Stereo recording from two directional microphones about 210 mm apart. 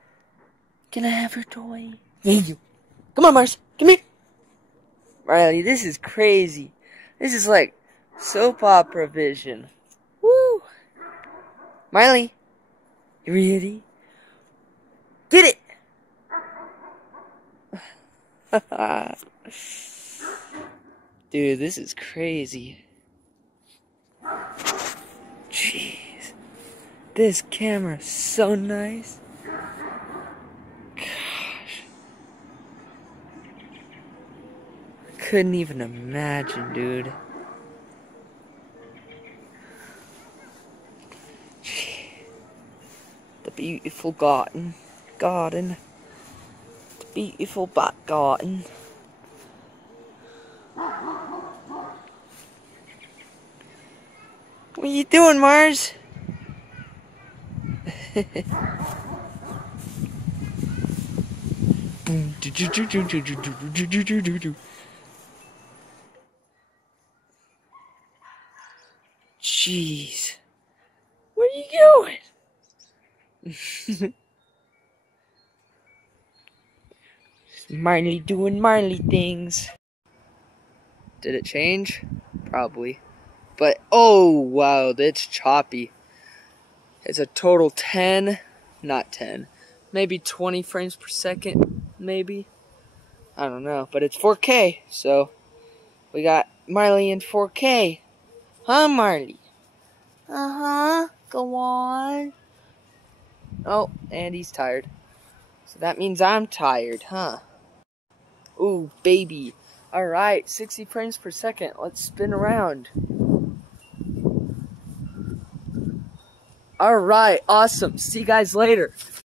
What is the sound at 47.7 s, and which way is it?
Speech, centre (ahead or behind).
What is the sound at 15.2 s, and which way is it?
Speech, 15° right (ahead or behind).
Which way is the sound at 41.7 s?
Centre (ahead or behind).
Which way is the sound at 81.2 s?
Centre (ahead or behind).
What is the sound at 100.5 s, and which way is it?
Speech, 5° right (ahead or behind).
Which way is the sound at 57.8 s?
Centre (ahead or behind).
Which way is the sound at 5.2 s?
15° right (ahead or behind).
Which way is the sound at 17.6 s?
10° right (ahead or behind).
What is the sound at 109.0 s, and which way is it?
Speech, 40° right (ahead or behind).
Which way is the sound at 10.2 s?
15° right (ahead or behind).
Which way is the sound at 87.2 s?
10° left (ahead or behind).